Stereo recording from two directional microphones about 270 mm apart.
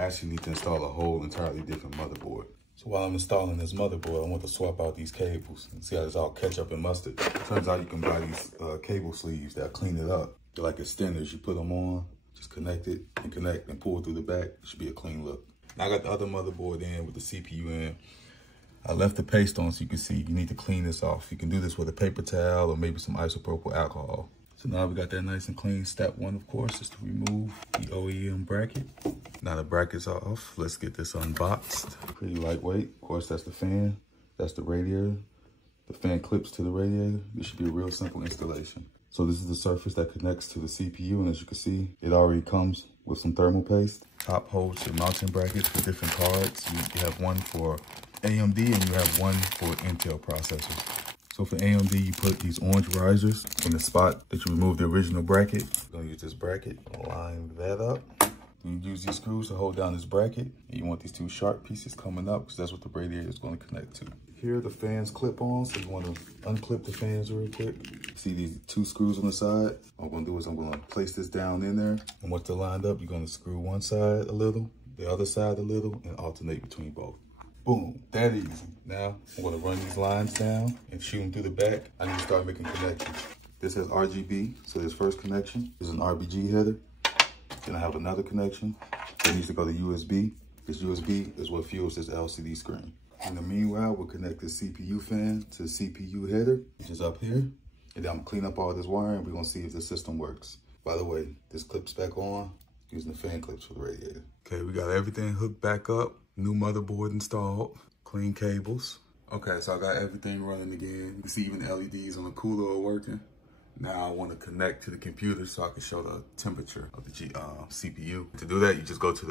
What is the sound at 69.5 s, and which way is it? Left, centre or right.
Speech, centre.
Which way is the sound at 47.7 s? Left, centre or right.
Centre.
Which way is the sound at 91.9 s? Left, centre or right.
Centre.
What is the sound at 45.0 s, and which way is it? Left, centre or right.
Speech, centre.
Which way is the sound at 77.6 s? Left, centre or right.
Left.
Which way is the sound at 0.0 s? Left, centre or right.
Centre.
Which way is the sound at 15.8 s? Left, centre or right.
Centre.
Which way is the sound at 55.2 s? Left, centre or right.
Centre.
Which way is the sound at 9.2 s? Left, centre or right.
Centre.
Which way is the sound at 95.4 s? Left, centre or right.
Centre.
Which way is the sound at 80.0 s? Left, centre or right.
Centre.